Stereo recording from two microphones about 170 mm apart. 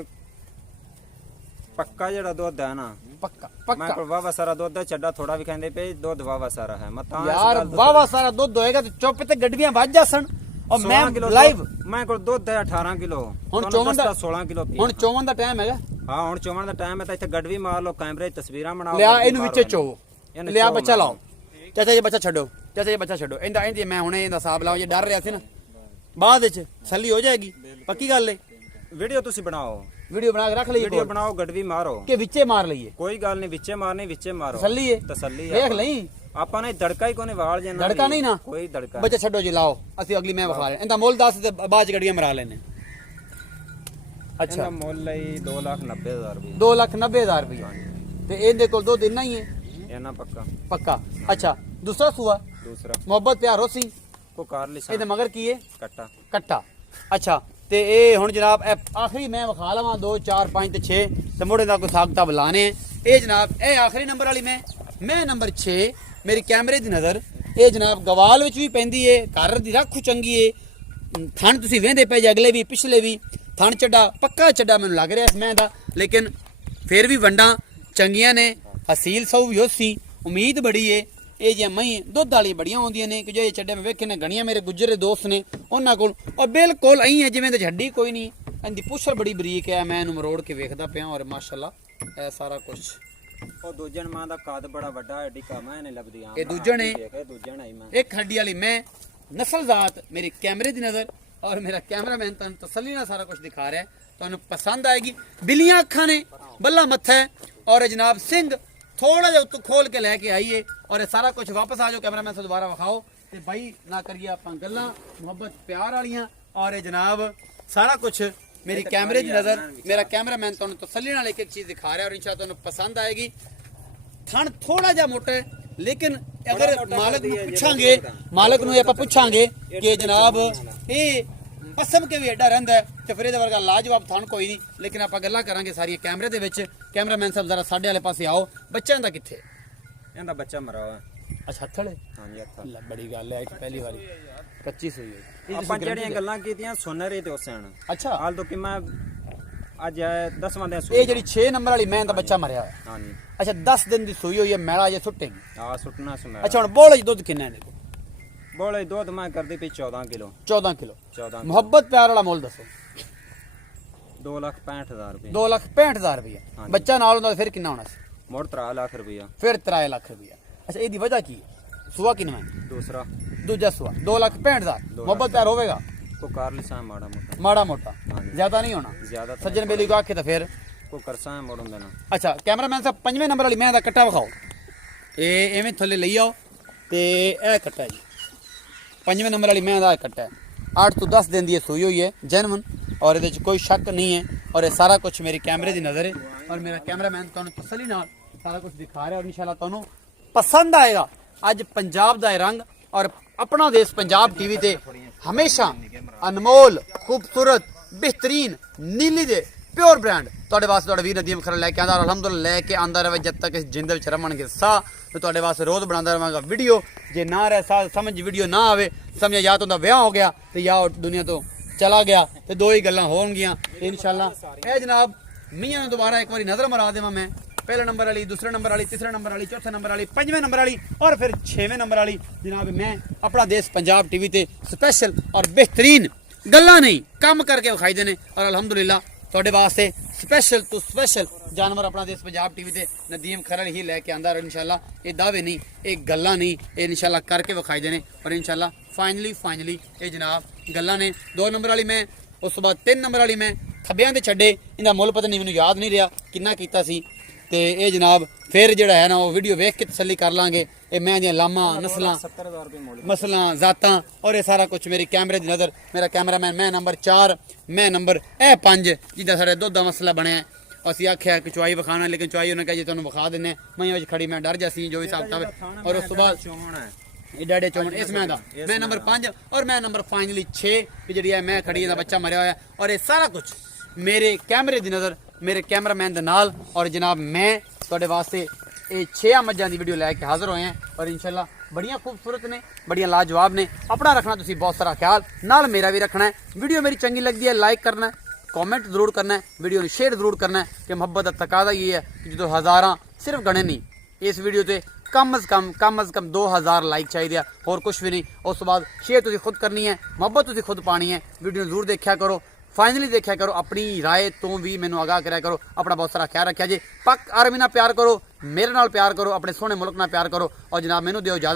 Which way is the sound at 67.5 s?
30° right (ahead or behind).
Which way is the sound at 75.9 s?
90° right.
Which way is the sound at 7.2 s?
20° right (ahead or behind).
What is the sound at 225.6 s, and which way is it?
Speech, 90° right.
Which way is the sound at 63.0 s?
60° right (ahead or behind).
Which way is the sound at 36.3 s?
Centre (ahead or behind).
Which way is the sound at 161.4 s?
25° right (ahead or behind).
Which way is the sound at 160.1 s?
15° right (ahead or behind).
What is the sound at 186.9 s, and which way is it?
Speech, 30° right (ahead or behind).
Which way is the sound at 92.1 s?
35° right (ahead or behind).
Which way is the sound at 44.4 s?
15° right (ahead or behind).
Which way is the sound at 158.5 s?
Centre (ahead or behind).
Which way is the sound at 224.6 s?
60° right (ahead or behind).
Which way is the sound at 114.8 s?
80° right.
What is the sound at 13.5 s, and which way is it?
Speech, 20° right (ahead or behind).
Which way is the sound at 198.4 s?
50° right (ahead or behind).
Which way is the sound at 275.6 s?
90° right.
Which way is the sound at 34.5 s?
15° right (ahead or behind).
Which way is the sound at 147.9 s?
15° right (ahead or behind).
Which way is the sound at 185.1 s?
85° right.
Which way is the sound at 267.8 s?
60° right (ahead or behind).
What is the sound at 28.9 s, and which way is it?
Speech, 5° right (ahead or behind).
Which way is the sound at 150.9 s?
20° right (ahead or behind).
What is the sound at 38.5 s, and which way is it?
Speech, 5° right (ahead or behind).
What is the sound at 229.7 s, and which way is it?
Speech, 90° right.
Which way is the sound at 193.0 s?
30° right (ahead or behind).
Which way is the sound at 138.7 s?
65° right (ahead or behind).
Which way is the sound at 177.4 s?
15° right (ahead or behind).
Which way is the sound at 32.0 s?
15° right (ahead or behind).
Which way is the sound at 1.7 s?
5° right (ahead or behind).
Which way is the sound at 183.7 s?
40° right (ahead or behind).